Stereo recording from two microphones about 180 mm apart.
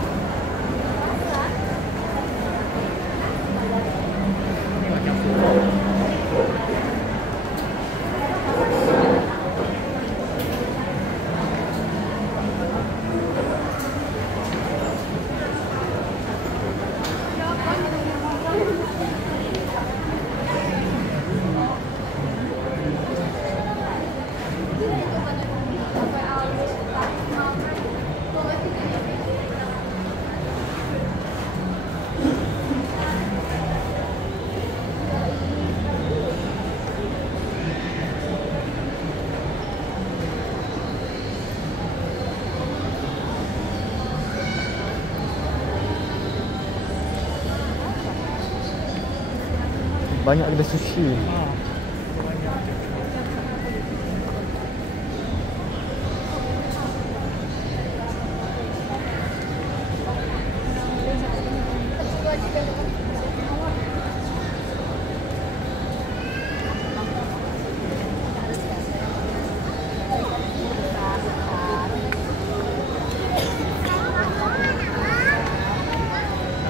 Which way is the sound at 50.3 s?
25° left (ahead or behind).